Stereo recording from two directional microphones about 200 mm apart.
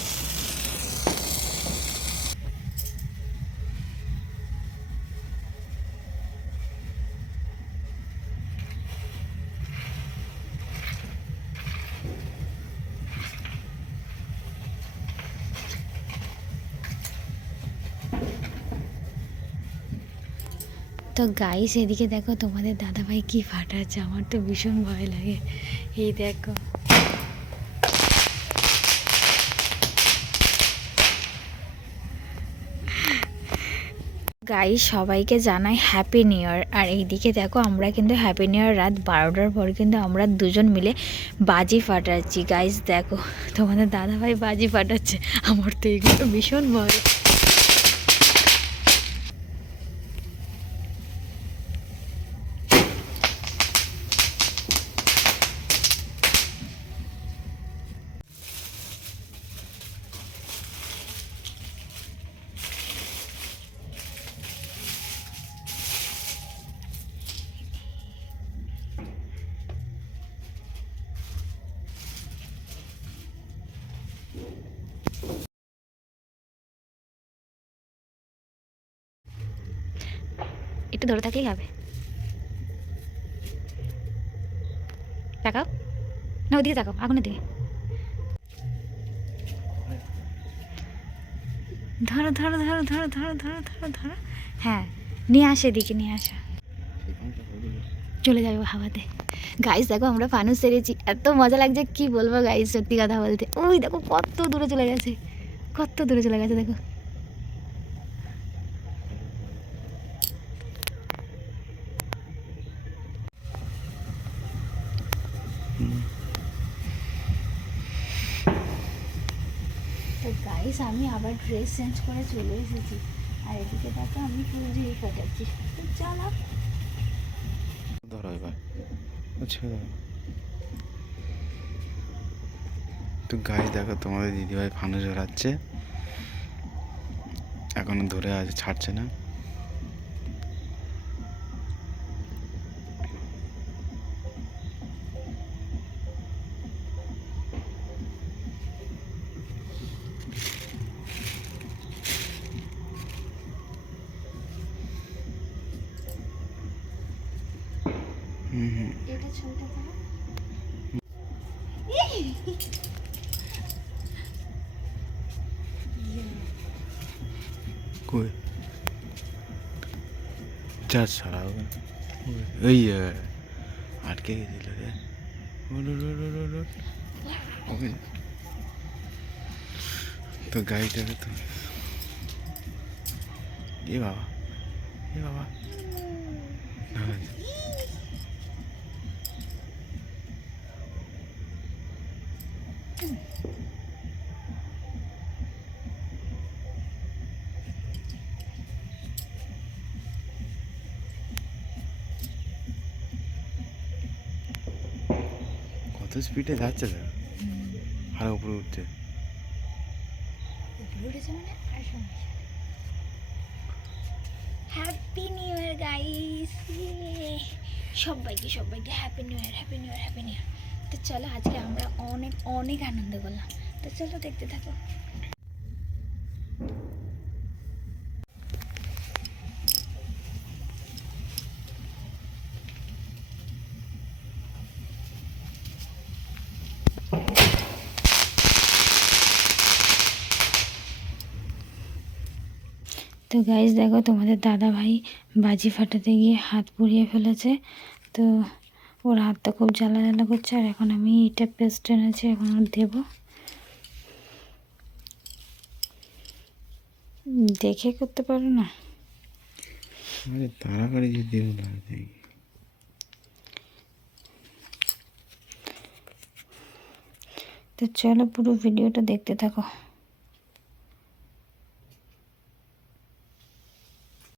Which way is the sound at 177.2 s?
45° left (ahead or behind).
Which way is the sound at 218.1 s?
5° left (ahead or behind).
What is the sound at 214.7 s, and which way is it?
A woman's voice, 10° left (ahead or behind).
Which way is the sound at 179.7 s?
5° left (ahead or behind).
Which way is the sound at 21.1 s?
25° right (ahead or behind).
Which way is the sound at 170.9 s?
10° right (ahead or behind).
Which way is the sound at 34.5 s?
10° right (ahead or behind).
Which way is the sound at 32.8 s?
Centre (ahead or behind).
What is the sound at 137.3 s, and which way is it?
Speech, 5° left (ahead or behind).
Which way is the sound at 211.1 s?
45° left (ahead or behind).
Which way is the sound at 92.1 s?
5° left (ahead or behind).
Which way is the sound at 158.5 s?
10° left (ahead or behind).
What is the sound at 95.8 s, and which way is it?
A woman's voice, centre (ahead or behind).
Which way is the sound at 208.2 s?
10° right (ahead or behind).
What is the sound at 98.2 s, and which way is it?
A woman's voice, centre (ahead or behind).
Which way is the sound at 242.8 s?
10° left (ahead or behind).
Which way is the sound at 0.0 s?
5° right (ahead or behind).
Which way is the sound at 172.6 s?
5° right (ahead or behind).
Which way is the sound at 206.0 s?
Centre (ahead or behind).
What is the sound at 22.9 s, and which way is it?
A woman's voice, 15° right (ahead or behind).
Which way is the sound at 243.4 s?
Centre (ahead or behind).